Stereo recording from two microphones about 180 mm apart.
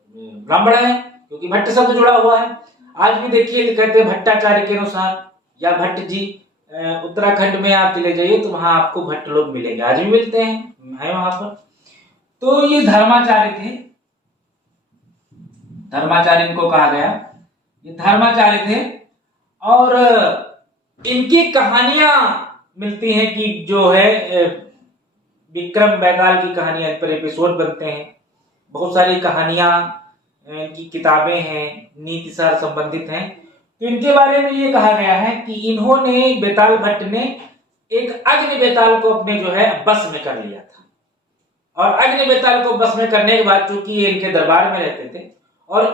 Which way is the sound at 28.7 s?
20° right (ahead or behind).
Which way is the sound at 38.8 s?
20° right (ahead or behind).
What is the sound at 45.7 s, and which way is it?
Speech, 15° right (ahead or behind).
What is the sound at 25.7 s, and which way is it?
Speech, 20° right (ahead or behind).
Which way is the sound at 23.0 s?
15° right (ahead or behind).